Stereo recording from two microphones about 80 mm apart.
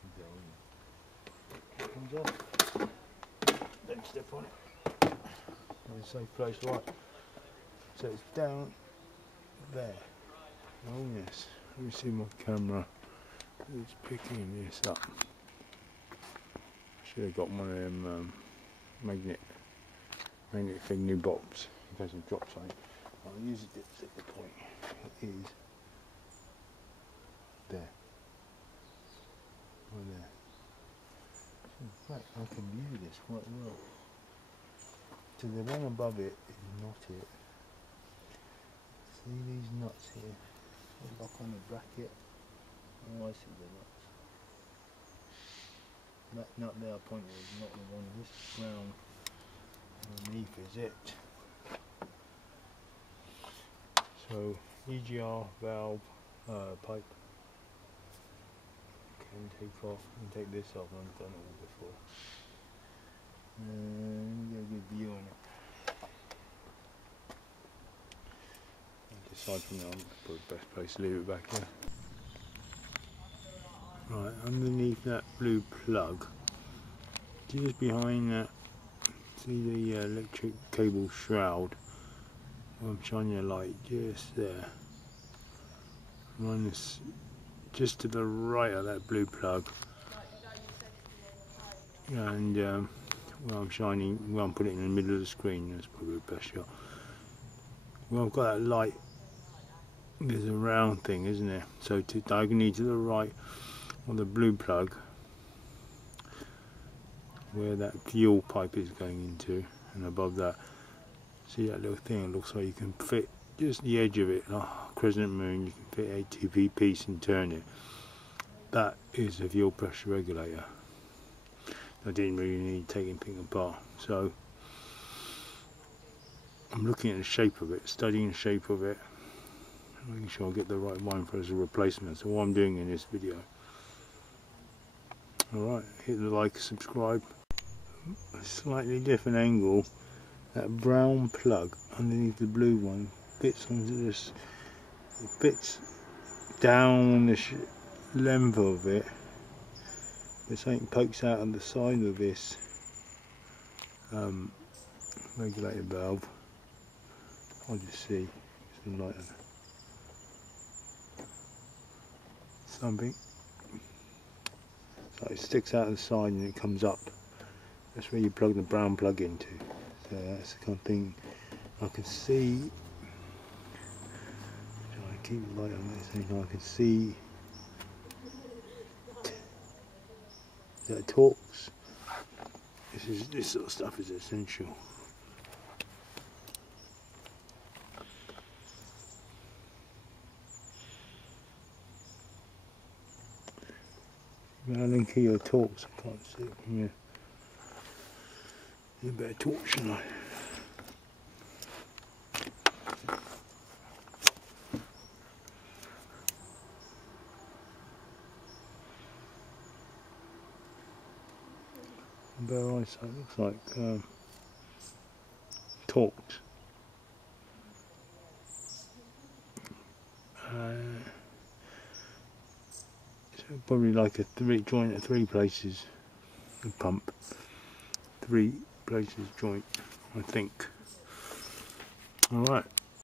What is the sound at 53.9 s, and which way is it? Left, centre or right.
Speech, centre.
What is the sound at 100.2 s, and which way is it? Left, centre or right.
Speech, centre.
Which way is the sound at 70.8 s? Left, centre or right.
Centre.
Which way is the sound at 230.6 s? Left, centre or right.
Centre.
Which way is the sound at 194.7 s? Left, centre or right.
Centre.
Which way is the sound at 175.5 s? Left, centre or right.
Centre.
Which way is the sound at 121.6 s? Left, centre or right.
Centre.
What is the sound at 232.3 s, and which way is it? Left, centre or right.
Speech, centre.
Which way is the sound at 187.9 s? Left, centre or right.
Centre.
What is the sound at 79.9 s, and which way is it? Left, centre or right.
Speech, centre.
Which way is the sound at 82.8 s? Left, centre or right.
Centre.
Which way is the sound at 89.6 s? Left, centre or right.
Left.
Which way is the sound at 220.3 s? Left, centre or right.
Centre.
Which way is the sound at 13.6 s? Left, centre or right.
Centre.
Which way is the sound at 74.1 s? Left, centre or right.
Centre.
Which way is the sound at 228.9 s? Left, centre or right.
Centre.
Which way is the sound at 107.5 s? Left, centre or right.
Centre.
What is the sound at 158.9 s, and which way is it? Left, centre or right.
Speech, centre.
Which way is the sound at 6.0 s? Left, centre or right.
Centre.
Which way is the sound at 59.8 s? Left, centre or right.
Centre.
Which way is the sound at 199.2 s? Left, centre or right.
Centre.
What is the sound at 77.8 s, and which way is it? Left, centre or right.
Speech, centre.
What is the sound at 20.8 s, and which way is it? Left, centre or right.
Speech, centre.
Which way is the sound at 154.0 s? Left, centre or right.
Centre.